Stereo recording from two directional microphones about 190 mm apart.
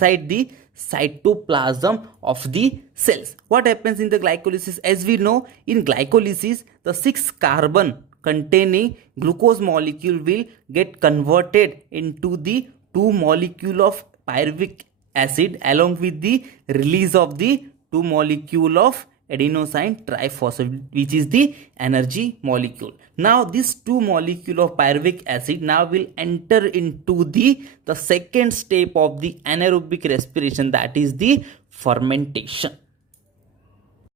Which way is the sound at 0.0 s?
45° right (ahead or behind).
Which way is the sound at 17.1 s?
55° right (ahead or behind).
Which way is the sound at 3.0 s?
50° right (ahead or behind).